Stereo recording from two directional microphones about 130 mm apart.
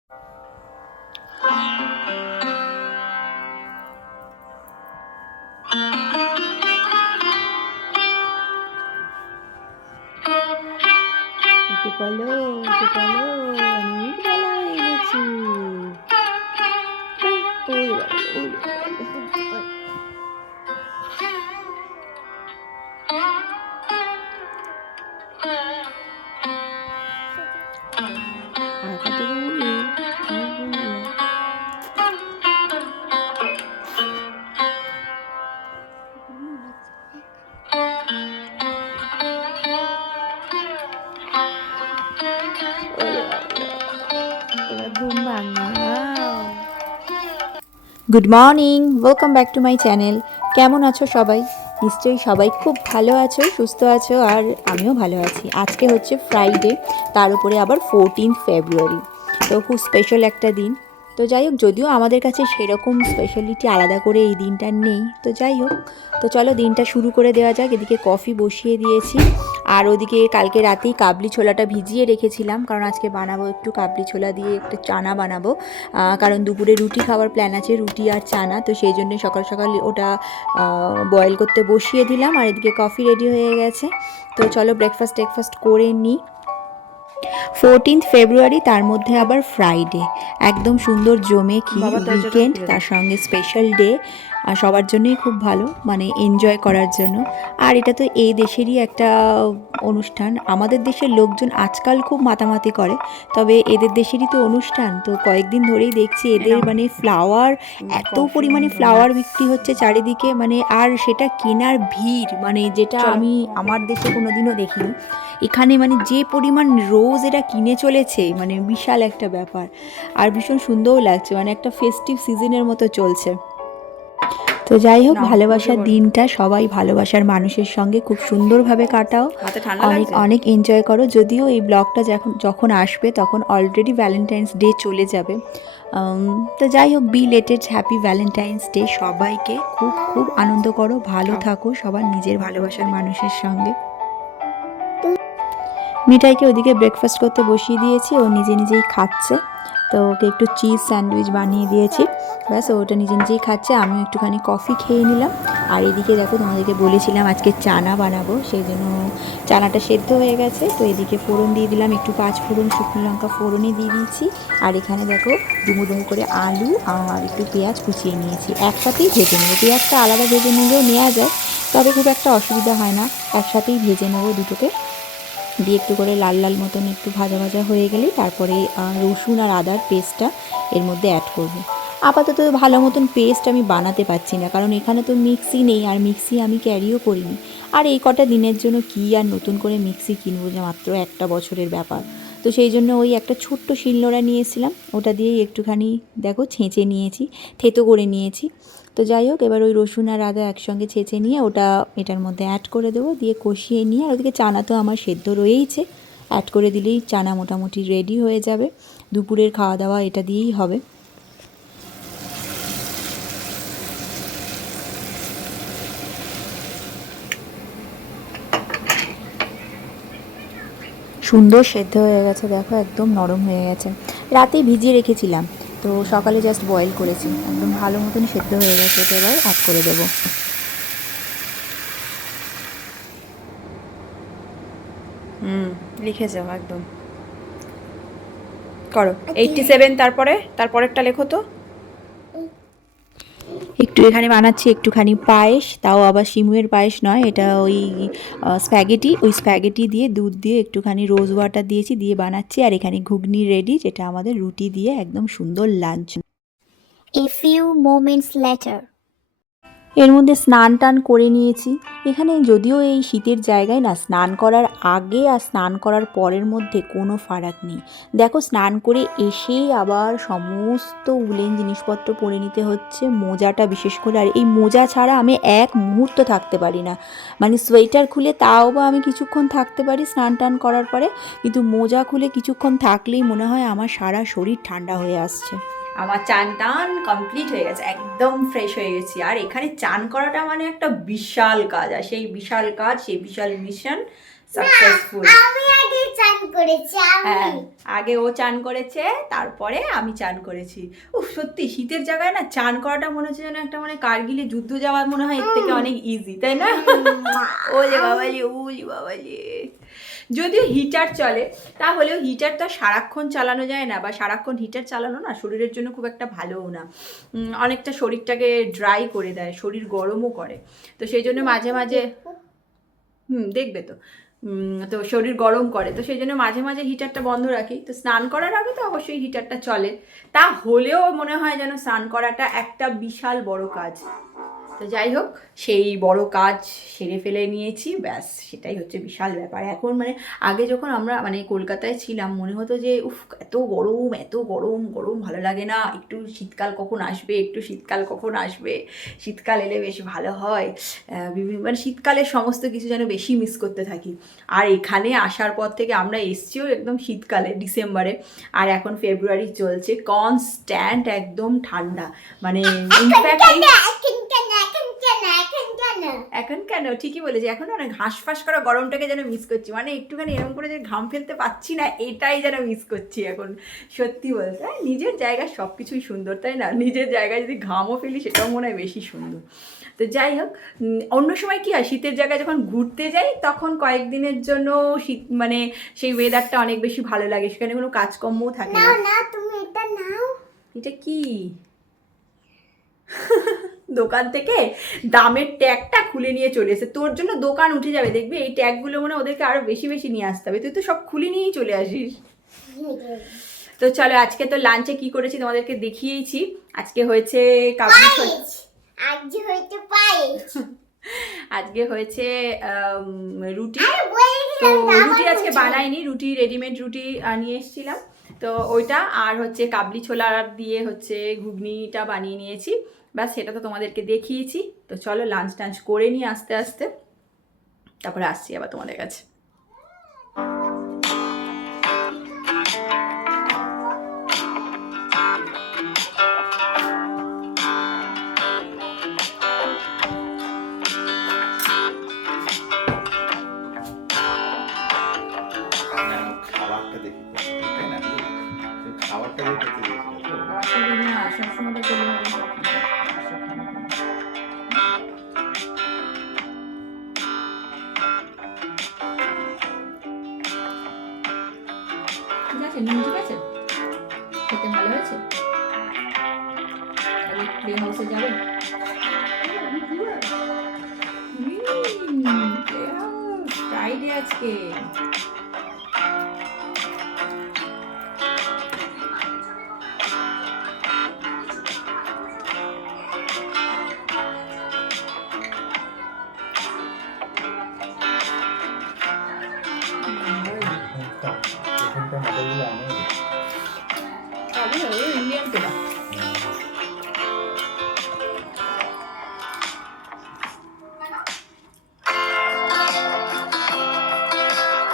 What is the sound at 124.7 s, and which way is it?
Speech, 50° left (ahead or behind).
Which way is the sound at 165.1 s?
50° left (ahead or behind).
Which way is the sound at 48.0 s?
35° left (ahead or behind).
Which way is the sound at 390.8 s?
20° right (ahead or behind).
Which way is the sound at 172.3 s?
35° left (ahead or behind).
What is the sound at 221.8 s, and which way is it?
A woman's voice, 35° left (ahead or behind).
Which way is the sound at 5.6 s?
50° left (ahead or behind).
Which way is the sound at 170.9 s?
45° left (ahead or behind).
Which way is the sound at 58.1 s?
45° left (ahead or behind).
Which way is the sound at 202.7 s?
45° left (ahead or behind).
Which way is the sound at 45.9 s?
45° left (ahead or behind).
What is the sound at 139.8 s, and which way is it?
Speech, 50° left (ahead or behind).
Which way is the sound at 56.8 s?
30° left (ahead or behind).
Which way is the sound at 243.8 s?
90° left.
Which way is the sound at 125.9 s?
65° left (ahead or behind).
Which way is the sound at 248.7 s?
80° left.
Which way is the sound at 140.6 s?
75° left (ahead or behind).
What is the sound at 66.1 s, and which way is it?
Speech, 35° left (ahead or behind).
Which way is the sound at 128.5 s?
75° left (ahead or behind).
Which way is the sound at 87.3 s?
80° left.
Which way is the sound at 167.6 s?
40° left (ahead or behind).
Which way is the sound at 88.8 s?
55° left (ahead or behind).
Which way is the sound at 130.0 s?
65° left (ahead or behind).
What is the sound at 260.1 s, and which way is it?
Speech, 40° left (ahead or behind).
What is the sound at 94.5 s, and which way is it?
Speech, 70° left (ahead or behind).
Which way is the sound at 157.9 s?
50° left (ahead or behind).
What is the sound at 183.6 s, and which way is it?
Speech, 50° left (ahead or behind).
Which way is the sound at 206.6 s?
45° left (ahead or behind).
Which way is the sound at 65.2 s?
45° left (ahead or behind).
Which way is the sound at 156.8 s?
75° left (ahead or behind).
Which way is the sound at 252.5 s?
55° left (ahead or behind).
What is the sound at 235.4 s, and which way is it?
A woman's voice, 5° right (ahead or behind).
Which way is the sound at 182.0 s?
30° left (ahead or behind).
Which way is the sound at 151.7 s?
55° left (ahead or behind).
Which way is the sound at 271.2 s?
15° right (ahead or behind).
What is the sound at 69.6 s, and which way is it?
Music, 55° left (ahead or behind).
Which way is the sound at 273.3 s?
50° left (ahead or behind).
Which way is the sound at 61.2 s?
35° left (ahead or behind).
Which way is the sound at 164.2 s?
35° left (ahead or behind).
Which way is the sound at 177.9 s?
45° left (ahead or behind).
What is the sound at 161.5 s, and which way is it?
Speech, 55° left (ahead or behind).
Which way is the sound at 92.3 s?
90° left.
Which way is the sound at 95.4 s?
60° left (ahead or behind).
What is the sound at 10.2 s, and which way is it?
Music, 40° left (ahead or behind).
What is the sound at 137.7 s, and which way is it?
Speech, 60° left (ahead or behind).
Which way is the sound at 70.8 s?
40° left (ahead or behind).